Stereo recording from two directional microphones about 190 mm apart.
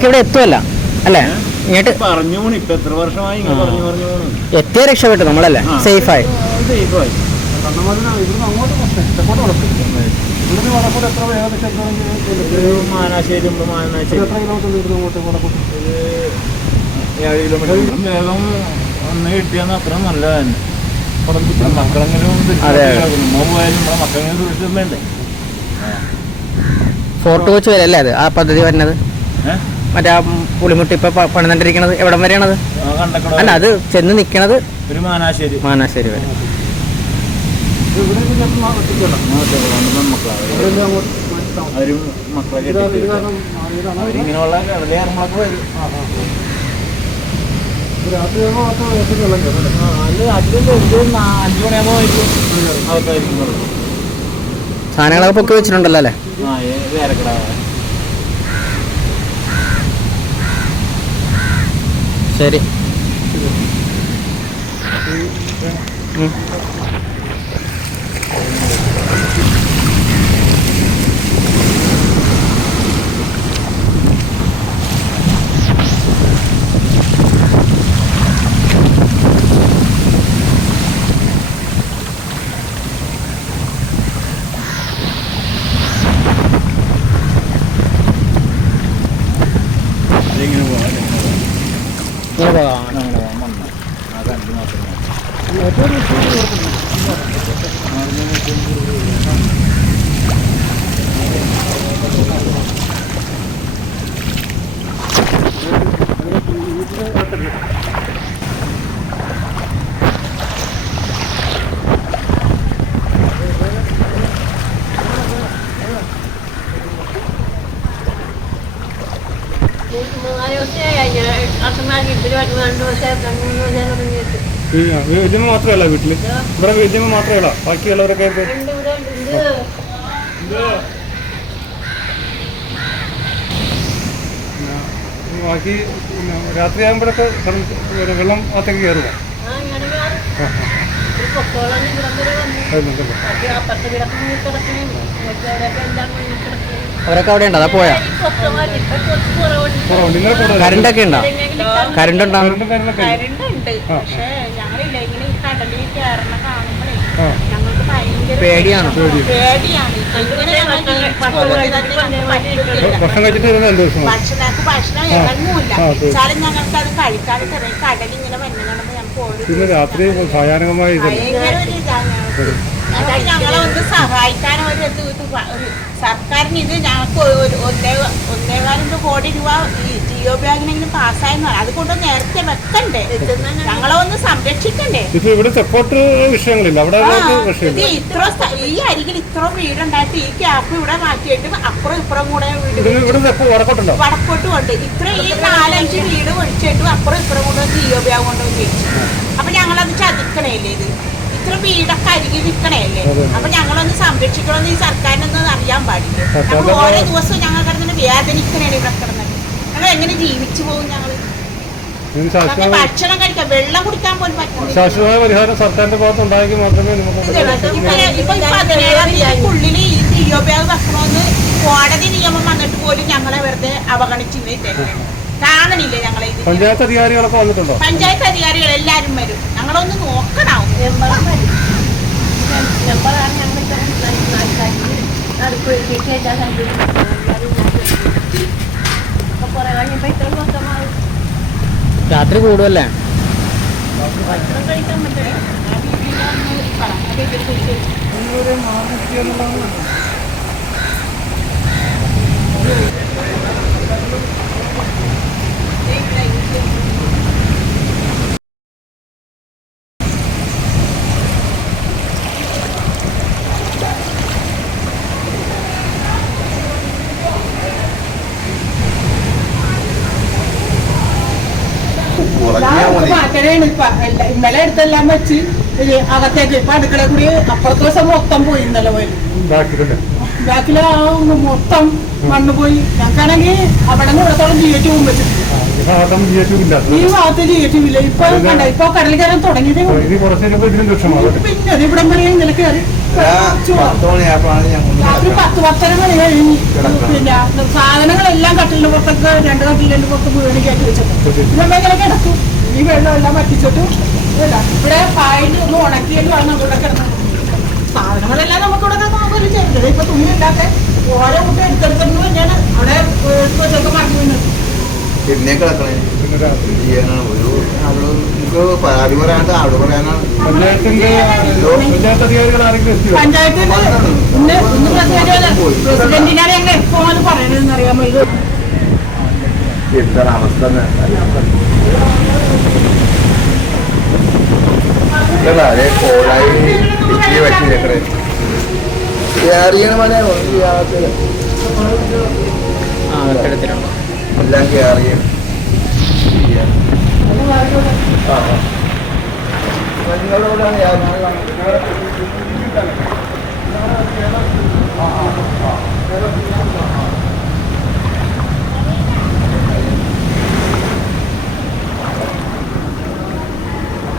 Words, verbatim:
ഇവിടെ എത്തുമല്ല അല്ലേ? ഇങ്ങോട്ട് എത്തിയ രക്ഷപ്പെട്ടു നമ്മളല്ലേ? സേഫായി ഏഴ് കിലോമീറ്റർ വേഗം ഒന്ന് കിട്ടിയാൽ അത്ര നല്ലതാണ്. മക്കളെങ്കിലും പോയാലും നമ്മുടെ മക്കളെങ്കിലും സുരക്ഷിതം വേണ്ടേ? ഫോർട്ട് കൊച്ചി വരെ അല്ലേ അത് ആ പദ്ധതി വരുന്നത്? മറ്റേ ആ പുളിമുട്ടി ഇപ്പൊ പണിതണ്ടിരിക്കണത് എവിടം വരെയാണത്? അല്ല അത് ചെന്ന് നിക്കണത് ഒരു മാനാശ്ശേരി മാനാശ്ശേരി വരെ. അവരും മക്കളെ ഇങ്ങനെയുള്ള വെറുതെ നമ്മളൊക്കെ വരും. അഞ്ചു മണിയാകുമ്പോ അവർക്കായിരിക്കും സാധനങ്ങളൊക്കെ പൊക്കി വെച്ചിട്ടുണ്ടല്ലോ അല്ലേ? ആ വേരക്കട ശരി. വല്യമ്മ മാത്രമല്ല വീട്ടില്, ഇവിടെ വല്യമ്മ മാത്രമല്ല ബാക്കിയുള്ളവരൊക്കെ ബാക്കി രാത്രിയാകുമ്പോഴൊക്കെ വെള്ളം അകത്തേക്ക് കയറുക. അവരൊക്കെ അവിടെ ഉണ്ടോ? അതാ പോയാ കരണ്ടൊക്കെ ഉണ്ടോ? കരണ്ട് ഉണ്ടോ? പേടിയാണ് ഭക്ഷണം കഴിച്ചിട്ട് വരുന്നത് എന്ത് ദിവസം പിന്നെ രാത്രി ഭയാനകമായ ഞങ്ങളെ ഒന്ന് സഹായിക്കാൻ ഒരു സർക്കാരിന് ഇത് ഞങ്ങൾക്ക് ഒന്നേ ഒന്നേകാലം കോടി രൂപ ഈ ജിയോ ബാങ്കിനെങ്കിലും പാസ്സായെന്ന് പറയും. അതുകൊണ്ട് നേരത്തെ വെക്കണ്ടേ, ഞങ്ങളെ ഒന്ന് സംരക്ഷിക്കണ്ടേ? ഇവിടെ സപ്പോർട്ട് വിഷയങ്ങളില്ല. ഇത്ര ഈ അരികിൽ ഇത്ര വീടുണ്ടായിട്ട് ഈ ക്യാപ്പ് ഇവിടെ മാറ്റിയിട്ട് അപ്പുറം ഇപ്പുറം കൂടെ വടക്കോട്ട് കൊണ്ട് ഇത്ര ഈ നാലഞ്ച് വീട് ഒഴിച്ചിട്ട് അപ്പുറം ഇപ്പുറം കൊണ്ട് ജിയോ ബാങ്ക് കൊണ്ടുപോയി വെച്ചു. അപ്പൊ ഞങ്ങളത് ചതിക്കണേല്ലേ? ഇത്ര വീടൊക്കെ അരികി നിൽക്കണല്ലേ, അപ്പൊ ഞങ്ങളൊന്ന് സംരക്ഷിക്കണമെന്ന് ഈ സർക്കാരിനൊന്നും അറിയാൻ പാടില്ല. ഞങ്ങൾ ഓരോ ദിവസവും ഞങ്ങൾ കിടന്നിട്ട് വേദനിക്കണേ ഇവിടെ കിടന്നത്. ഞങ്ങൾ എങ്ങനെ ജീവിച്ചു പോകും? ഞങ്ങള് ഭക്ഷണം കഴിക്കാം, വെള്ളം കുടിക്കാൻ പോലും പറ്റില്ല. ഇപ്പൊ പതിനേഴാം തീയതിക്കുള്ളിൽ ഈ ജിയോ ബാഗ് വെക്കണമെന്ന് കോടതി നിയമം വന്നിട്ട് പോലും ഞങ്ങളെ വെറുതെ അവഗണിച്ചില്ലേ, കാണണില്ലേ ഞങ്ങളെ. പഞ്ചായത്ത് അധികാരികളൊക്കെ വന്നിട്ടുണ്ടോ? പഞ്ചായത്ത് അധികാരികൾ എല്ലാരും വരും. ഞങ്ങളൊന്ന് നോക്കണം. രാത്രി കൂടുതലേ ഇന്നലെ എടുത്തെല്ലാം വെച്ച് അകത്തേക്ക് ഇപ്പൊ അടുക്കള കൂടി അപ്പുറത്തെ ദിവസം മൊത്തം പോയി. ഇന്നലെ പോയി ബാക്കില് മൊത്തം മണ്ണ് പോയി. ഞങ്ങൾക്കാണെങ്കിൽ അവിടെ നിന്ന് ഇവിടത്തോളം ജി എച്ച് പോകും വെച്ചിട്ടുണ്ട്. ഈ ഭാഗത്ത് ജി എച്ച് ഇല്ല. ഇപ്പൊ കണ്ട ഇപ്പൊ കടൽ കയറാൻ തുടങ്ങിയതേ പിന്നെ അത് ഇവിടം വരെ ഇന്നലെ കയറി രാത്രി പത്ത് പത്തര മണി കഴിഞ്ഞ് പിന്നെ സാധനങ്ങളെല്ലാം കട്ടിലിന്റെ പുറത്തൊക്കെ രണ്ട് കട്ടിലിന്റെ പുറത്ത് വീണ് കയറ്റി വെച്ചിട്ടുണ്ട്. ഇതെങ്ങനെ കിടക്കും? ഈ വെള്ളം എല്ലാം വറ്റിച്ചിട്ട് ഇവിടെ പായിട്ട് ഒന്ന് ഉണക്കിയിട്ട് വേണം ഇവിടെ കിടന്നത്. സാധനങ്ങളെല്ലാം നമുക്കിവിടെ ഒരു ചെറുത് ഇപ്പൊ തുണി ഇല്ലാത്ത ഓരോ കുട്ടി എടുത്തെടുത്തിട്ട് ഞാൻ അവിടെ വെച്ചൊക്കെ മാറ്റി വീണത്. പിന്നെ കിടക്കണേ ഒരു നമുക്ക് പരാതി പറയാനായിട്ട് അവിടെ പറയാനാണ്. പഞ്ചായത്തിന്റെ ഇന്ന് ഇന്ന് പ്രസിഡന്റിനാണ് ഞങ്ങൾ എപ്പോഴും പറയണതെന്ന് അറിയാമോ? ഇത് എന്താണ് അവസ്ഥ? കോഴായി ഇഡ്ഡലി വെച്ചിരിക്കണേ കേറിയാണ് ഒന്നും ചെയ്യാത്തില്ല. എല്ലാം കേറിയാണ്. നിങ്ങളോടാണ് ഞാൻ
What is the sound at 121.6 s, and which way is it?
Speech, centre (ahead or behind).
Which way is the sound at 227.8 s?
5° left (ahead or behind).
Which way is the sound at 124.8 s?
40° left (ahead or behind).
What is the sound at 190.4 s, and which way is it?
A woman's voice, 10° left (ahead or behind).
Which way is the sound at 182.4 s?
10° left (ahead or behind).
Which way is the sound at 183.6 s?
10° left (ahead or behind).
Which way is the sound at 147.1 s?
15° right (ahead or behind).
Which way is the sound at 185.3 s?
40° left (ahead or behind).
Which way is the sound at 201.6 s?
5° left (ahead or behind).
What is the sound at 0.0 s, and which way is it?
Speech, centre (ahead or behind).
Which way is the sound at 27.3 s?
25° left (ahead or behind).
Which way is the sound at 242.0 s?
25° left (ahead or behind).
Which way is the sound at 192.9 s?
55° left (ahead or behind).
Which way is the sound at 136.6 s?
55° left (ahead or behind).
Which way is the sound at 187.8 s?
10° left (ahead or behind).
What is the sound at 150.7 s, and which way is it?
Speech, 10° left (ahead or behind).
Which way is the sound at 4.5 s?
20° left (ahead or behind).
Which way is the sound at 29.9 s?
10° left (ahead or behind).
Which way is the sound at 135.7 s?
60° left (ahead or behind).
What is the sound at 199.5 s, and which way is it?
Vehicle, 5° left (ahead or behind).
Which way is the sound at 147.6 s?
Centre (ahead or behind).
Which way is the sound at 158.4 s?
10° left (ahead or behind).